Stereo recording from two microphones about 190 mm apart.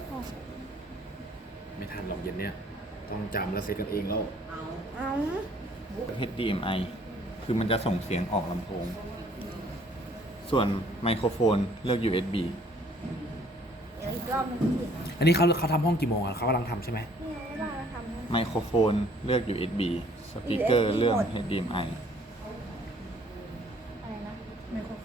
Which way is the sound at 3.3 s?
50° left (ahead or behind).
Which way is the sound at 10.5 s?
30° left (ahead or behind).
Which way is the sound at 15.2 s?
60° left (ahead or behind).